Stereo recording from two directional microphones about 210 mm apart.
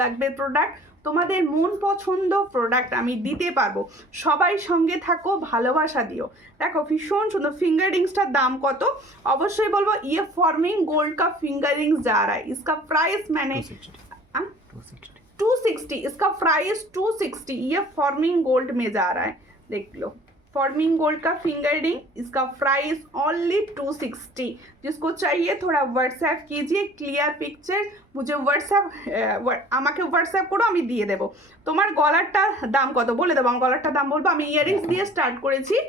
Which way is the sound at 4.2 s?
10° right (ahead or behind).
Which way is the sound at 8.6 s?
10° right (ahead or behind).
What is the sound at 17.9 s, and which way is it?
A woman's voice, 10° right (ahead or behind).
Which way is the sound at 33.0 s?
10° right (ahead or behind).